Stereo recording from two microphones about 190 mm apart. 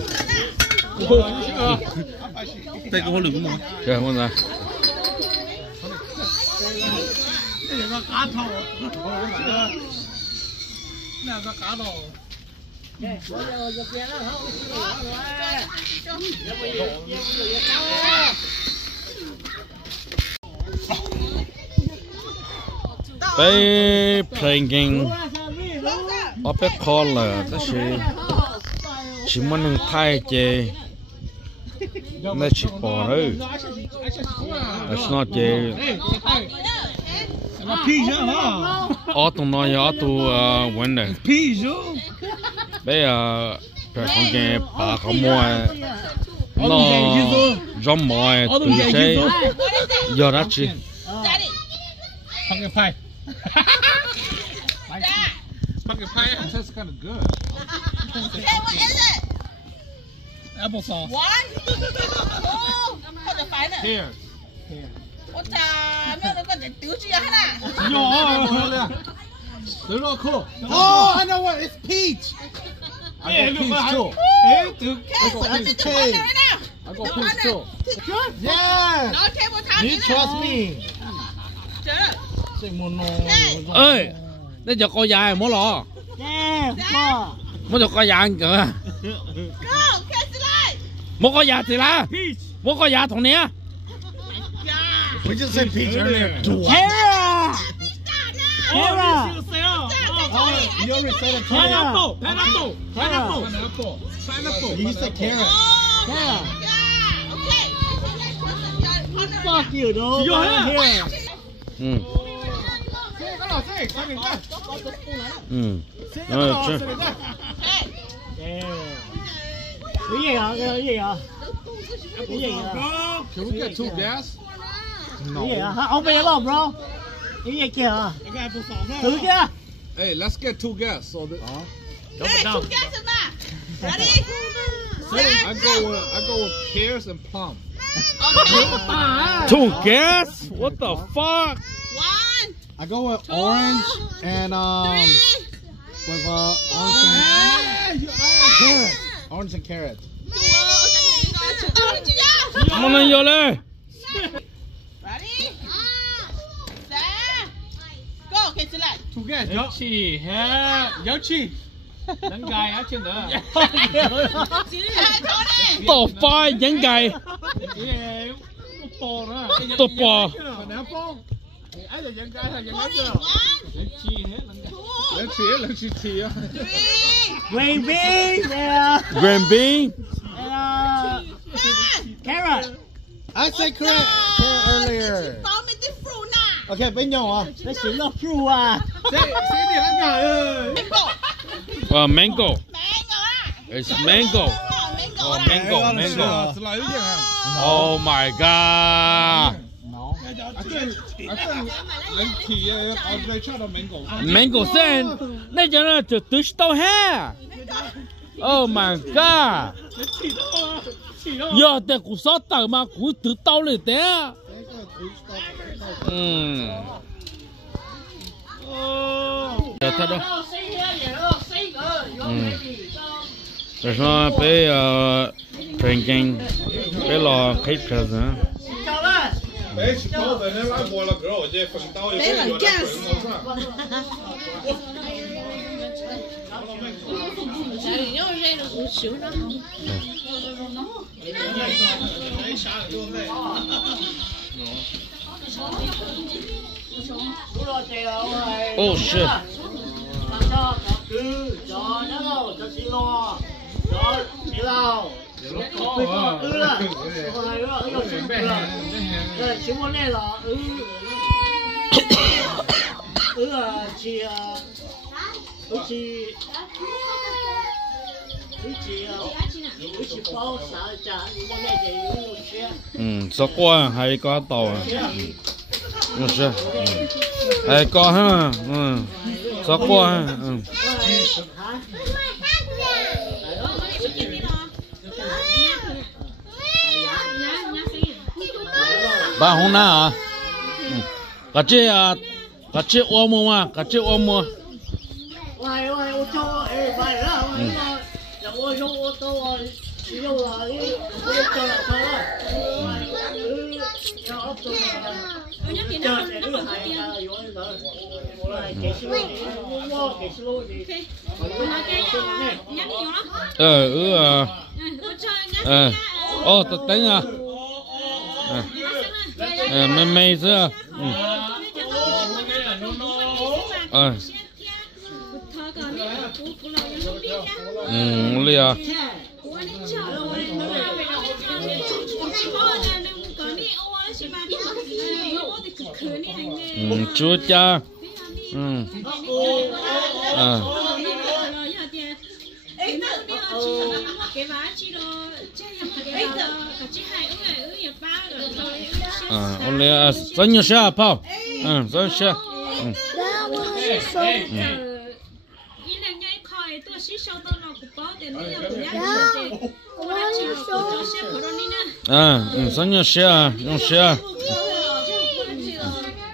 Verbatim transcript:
再给我六分钟。这我呢？这个嘎头，那个嘎头。哎，我就就变了，好，我来。要不也也不也高。They playing ở bếp kho là tất sẽ chỉ muốn nâng thay chè nó chỉ bỏ thôi it's not chè ở tụi nó ở tụi vấn đề bây giờ phải không nghe bà không mua nó rong mồi tụi sẽ giờ đó chứ không cái phai Pumpkin pie? That's kind of good. Hey, what is it? Applesauce. What? Oh, what the fine? Here. Here. What the? Nó nó có thể tiêu chi hả nè? Nhỏ. They're not cool. Oh, I know what. It's peach. I got peach too. Hey, dude. I got peach too. I got peach too. Good. Yeah. No tabletop. You trust me. Ơi. Nó cho coi dài mỗi lò. Mỗi cho coi dài kìa. Mỗi coi dài thì là. Mỗi coi dài thằng này. We just said peach earlier. Tara. Tara. You already said it. Pineapple. Pineapple. Pineapple. Pineapple. Pineapple. You said carrot. Tara. Fuck you, dog. Here. Hmm. Ừ. Ờ, chứ. Cái gì hả? Cái gì hả? Cái gì hả? Can we get two gas? Cái gì hả? Ông bây giờ không, bro? Cái gì kìa hả? Thử chưa? Hey, let's get two gas. So the. Hey, two gas in there. Ready? I go with I go with pears and plum. Two gas? What the fuck? I go with Two, orange and um three. with uh orange and carrots. Orange and carrots. Come on, Yole. Ready? Set. Go, okay, select. Two gas. Dấu chỉ ha, dấu chỉ. Đánh gai ở trên đó. Tổ phai đánh gai. Tổ đó. Tổ bò. Ai là dân trai hay dân gái chưa? Dân chi hết lần này. Dân chi hết lần chi chi á. Green bean. Green bean. And carrot. I said carrot earlier. Okay, bên nhau à? Nó chỉ là fruit à? Sẽ sẽ đi ăn gà ơi. Well, mango. It's mango. Oh, mango, mango. Oh my god. I think, I think Linky uh, China mango. Mango sen,那叫那就都是刀海。Oh my god！ 要得古少刀嘛，古都刀了的。嗯。哦。要他的。嗯。这上被呃 drinking， 被老开车子。 没吃饱的，那拉过了个，我这分刀一个月的分多少？哦是。请我来了，呃，呃，去啊，去，去啊，去包啥家？我那边有些。嗯，这关还有个刀啊，嗯，不是，嗯，还高哈，嗯，这关，嗯。 bán hôm nay à, cái chế à, cái chế ôm mua mà, cái chế ôm mua. Ờ, ừ à, ờ, ô, tự tính à. Ờ, mày mày chưa? Ừ. Ờ. Ừ, lì à. Ừ, chú cha. Ừ. Ờ. À, ông lấy rất nhiều xe bao, ừ, rất xe. Ừ. À, ừ, rất nhiều xe, nhiều xe.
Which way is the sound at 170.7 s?
25° left (ahead or behind).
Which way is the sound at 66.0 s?
45° left (ahead or behind).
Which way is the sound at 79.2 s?
65° left (ahead or behind).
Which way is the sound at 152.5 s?
5° left (ahead or behind).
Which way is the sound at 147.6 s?
15° right (ahead or behind).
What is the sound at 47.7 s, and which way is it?
Speech, 5° left (ahead or behind).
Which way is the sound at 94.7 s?
70° left (ahead or behind).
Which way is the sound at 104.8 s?
40° left (ahead or behind).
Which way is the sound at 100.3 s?
35° left (ahead or behind).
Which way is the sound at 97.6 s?
70° left (ahead or behind).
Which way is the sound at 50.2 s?
10° left (ahead or behind).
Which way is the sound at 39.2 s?
Centre (ahead or behind).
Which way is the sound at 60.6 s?
35° right (ahead or behind).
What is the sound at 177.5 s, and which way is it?
A man's voice, 15° right (ahead or behind).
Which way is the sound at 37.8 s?
40° right (ahead or behind).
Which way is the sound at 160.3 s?
10° right (ahead or behind).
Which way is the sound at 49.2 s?
50° right (ahead or behind).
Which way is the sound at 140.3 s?
10° right (ahead or behind).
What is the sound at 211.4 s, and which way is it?
A man's voice, 10° left (ahead or behind).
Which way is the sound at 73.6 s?
15° left (ahead or behind).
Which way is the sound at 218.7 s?
15° left (ahead or behind).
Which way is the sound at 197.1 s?
15° left (ahead or behind).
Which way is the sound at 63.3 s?
30° left (ahead or behind).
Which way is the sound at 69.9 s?
20° right (ahead or behind).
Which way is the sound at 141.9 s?
35° right (ahead or behind).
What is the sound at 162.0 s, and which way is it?
Speech, 5° right (ahead or behind).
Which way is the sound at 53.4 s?
40° left (ahead or behind).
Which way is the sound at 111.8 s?
5° left (ahead or behind).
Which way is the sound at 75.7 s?
30° left (ahead or behind).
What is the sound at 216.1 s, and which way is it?
Speech, 5° left (ahead or behind).